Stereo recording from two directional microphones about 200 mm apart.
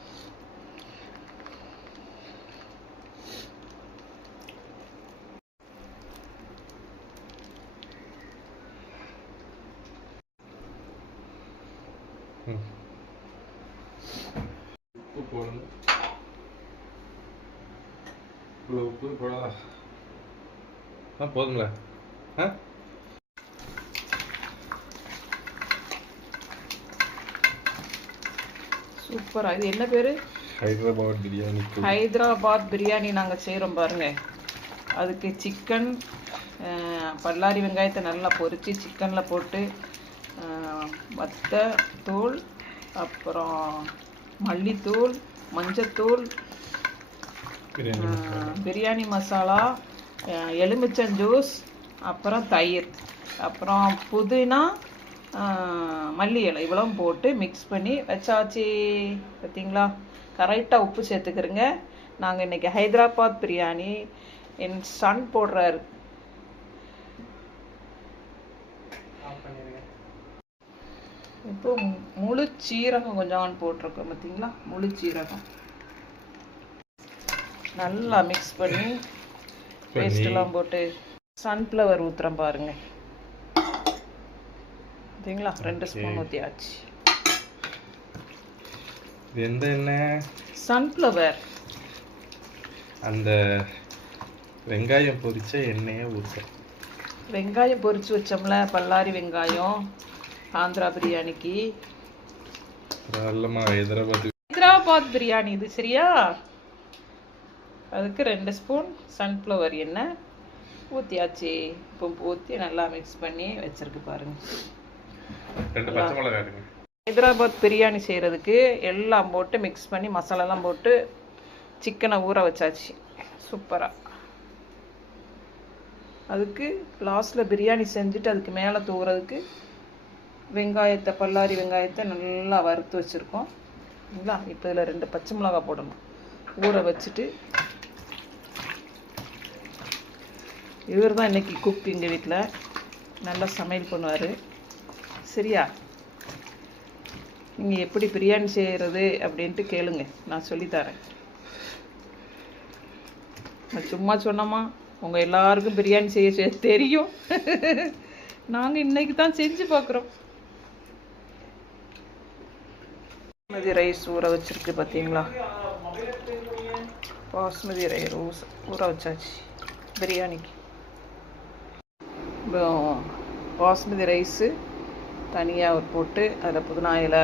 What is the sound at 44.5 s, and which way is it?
Speech, centre (ahead or behind).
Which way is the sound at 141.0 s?
5° left (ahead or behind).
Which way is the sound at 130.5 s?
10° left (ahead or behind).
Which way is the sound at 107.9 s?
5° left (ahead or behind).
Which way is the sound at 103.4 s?
55° right (ahead or behind).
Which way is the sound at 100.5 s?
5° left (ahead or behind).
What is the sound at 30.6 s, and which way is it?
Speech, 50° right (ahead or behind).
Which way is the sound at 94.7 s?
55° right (ahead or behind).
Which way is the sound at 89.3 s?
50° right (ahead or behind).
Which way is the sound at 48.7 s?
Centre (ahead or behind).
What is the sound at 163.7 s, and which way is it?
Speech, centre (ahead or behind).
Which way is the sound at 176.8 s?
10° left (ahead or behind).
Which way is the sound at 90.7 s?
5° left (ahead or behind).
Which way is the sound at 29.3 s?
Centre (ahead or behind).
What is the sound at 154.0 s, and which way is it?
Speech, centre (ahead or behind).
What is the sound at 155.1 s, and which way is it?
Speech, centre (ahead or behind).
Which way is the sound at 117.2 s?
5° left (ahead or behind).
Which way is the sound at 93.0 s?
55° right (ahead or behind).